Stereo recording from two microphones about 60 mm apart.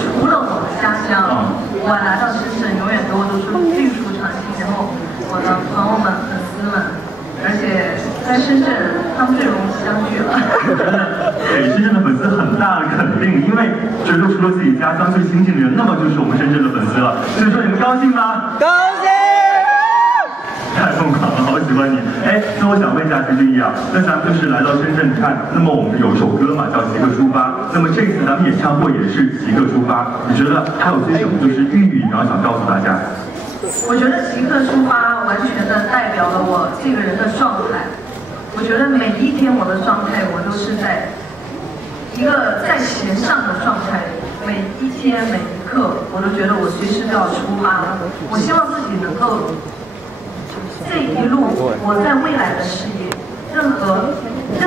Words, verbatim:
除了我的家乡，我来到深圳永远都都是绿树长青，然后我的朋友们、粉丝们，而且在深圳他们最容易相聚了。对，深圳的粉丝很大的肯定，因为觉得除了自己家乡最亲近的人，那么就是我们深圳的粉丝了。所以说你们高兴吗？高兴！太疯狂了，好喜欢你！哎，那我想问一下徐俊逸啊，那咱们就是来到深圳，你看，那么我们有首歌嘛，叫《即刻出发》。那么这次咱们演唱会也是即刻出发，你觉得还有些什么就是寓意，然后想告诉大家？我觉得即刻出发完全的代表了我这个人的状态。我觉得每一天我的状态，我都是在一个在弦上的状态里。每一天每一刻，我都觉得我随时都要出发了。我希望自己能够。这一路，我在未来的事业，任何。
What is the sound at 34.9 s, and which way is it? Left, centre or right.
A man's voice, left.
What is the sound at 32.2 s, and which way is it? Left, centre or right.
A man's voice, left.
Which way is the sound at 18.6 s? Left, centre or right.
Centre.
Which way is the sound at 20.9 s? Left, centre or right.
Left.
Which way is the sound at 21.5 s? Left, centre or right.
Centre.